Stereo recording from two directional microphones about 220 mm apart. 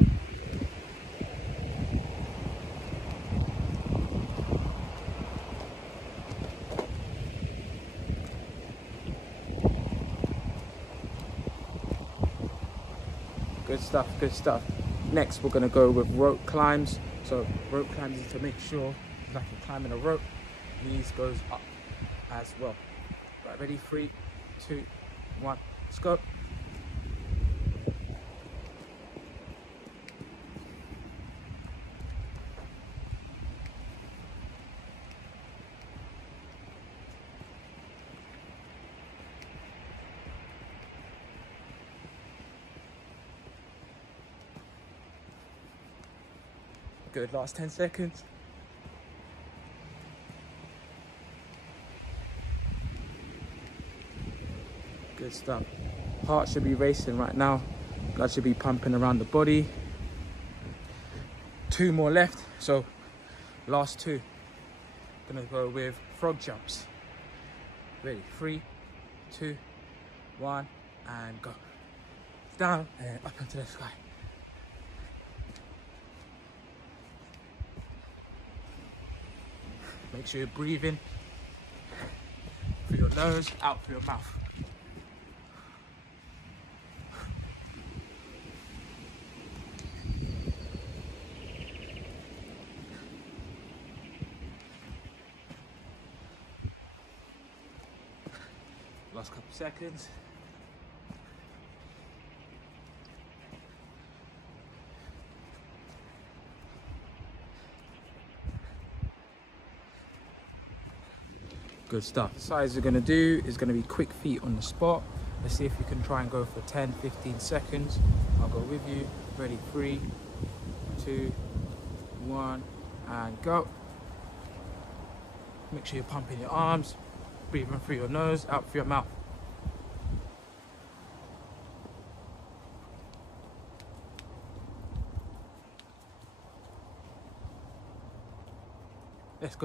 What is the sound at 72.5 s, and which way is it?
Speech, 15° right (ahead or behind).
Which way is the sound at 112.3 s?
Centre (ahead or behind).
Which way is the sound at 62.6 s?
Centre (ahead or behind).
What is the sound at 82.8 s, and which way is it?
Speech, 15° right (ahead or behind).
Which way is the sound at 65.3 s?
15° right (ahead or behind).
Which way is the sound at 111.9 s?
15° right (ahead or behind).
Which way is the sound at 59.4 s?
15° right (ahead or behind).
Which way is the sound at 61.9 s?
15° right (ahead or behind).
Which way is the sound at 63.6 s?
15° right (ahead or behind).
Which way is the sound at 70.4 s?
15° right (ahead or behind).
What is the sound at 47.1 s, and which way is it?
Speech, 15° right (ahead or behind).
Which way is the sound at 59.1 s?
Centre (ahead or behind).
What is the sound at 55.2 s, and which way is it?
Speech, 15° right (ahead or behind).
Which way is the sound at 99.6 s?
15° right (ahead or behind).